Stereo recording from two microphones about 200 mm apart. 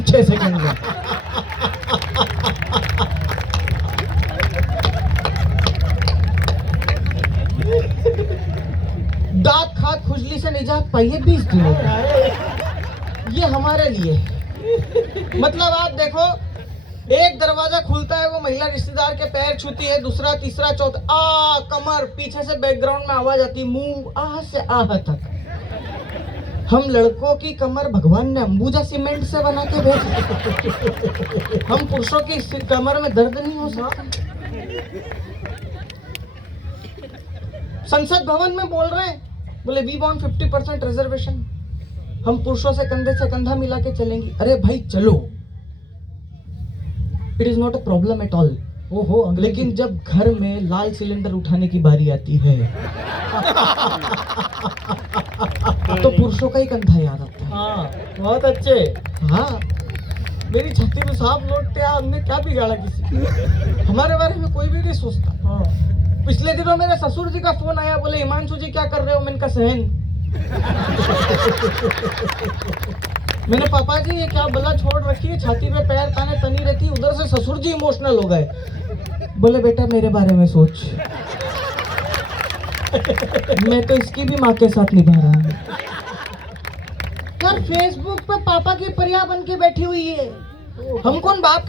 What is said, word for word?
छह सेकंड में दांत खाद खुजली से निजात पाइए बीस दिनों में। ये हमारे लिए मतलब आप देखो, एक दरवाजा खुलता है, वो महिला रिश्तेदार के पैर छूती है, दूसरा तीसरा चौथा आ कमर, पीछे से बैकग्राउंड में आवाज आती, मुंह आह से आह तक। हम लड़कों की कमर भगवान ने अंबुजा सीमेंट से बना के भेजी। हम पुरुषों की कमर में दर्द नहीं हो सकता। संसद भवन में बोल रहे हैं, बोले we want fifty percent reservation, हम पुरुषों से कंधे से कंधा मिला के चलेंगे। अरे भाई चलो, it is not a problem at all. ओहो, लेकिन जब घर में लाल सिलेंडर उठाने की बारी आती है तो पुरुषों का ही कंधा याद आता है। हाँ, बहुत अच्छे। हाँ, मेरी छाती में सांप लौटते, हमने क्या बिगाड़ा किसी, हमारे बारे में कोई भी नहीं सोचता। हाँ। पिछले दिनों मेरे ससुर जी का फोन आया, बोले हिमांशु जी क्या कर रहे हो? मैंने कहा सहन। मैंने पापा जी ये क्या बला छोड़ रखी है, छाती पे पैर ताने तनी रहती। उधर से ससुर जी इमोशनल हो गए, बोले बेटा मेरे बारे में सोच, मैं तो इसकी भी माँ के साथ निभा रहा हूँ। यार फेसबुक पे पापा की परिया बन के बैठी हुई है, हम कौन बाप के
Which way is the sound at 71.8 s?
60° right (ahead or behind).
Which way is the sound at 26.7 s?
20° left (ahead or behind).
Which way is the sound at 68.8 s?
20° left (ahead or behind).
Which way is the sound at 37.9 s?
20° left (ahead or behind).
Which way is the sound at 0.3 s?
20° right (ahead or behind).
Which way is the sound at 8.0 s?
20° left (ahead or behind).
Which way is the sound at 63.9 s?
20° left (ahead or behind).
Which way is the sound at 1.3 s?
20° left (ahead or behind).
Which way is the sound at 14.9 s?
20° left (ahead or behind).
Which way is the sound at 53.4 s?
20° right (ahead or behind).